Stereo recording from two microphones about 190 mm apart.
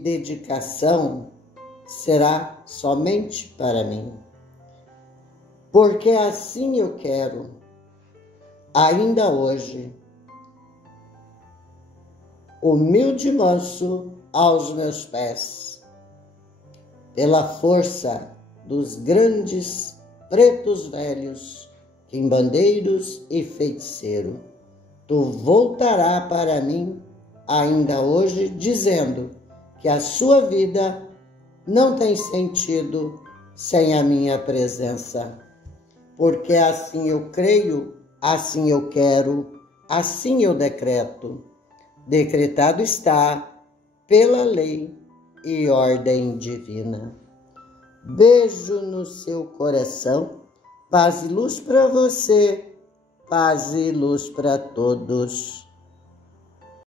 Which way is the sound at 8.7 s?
30° left (ahead or behind).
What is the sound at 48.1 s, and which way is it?
Speech, 25° left (ahead or behind).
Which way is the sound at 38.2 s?
25° left (ahead or behind).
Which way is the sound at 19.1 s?
30° left (ahead or behind).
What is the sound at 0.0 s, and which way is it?
Speech, 30° left (ahead or behind).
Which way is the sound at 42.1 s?
30° left (ahead or behind).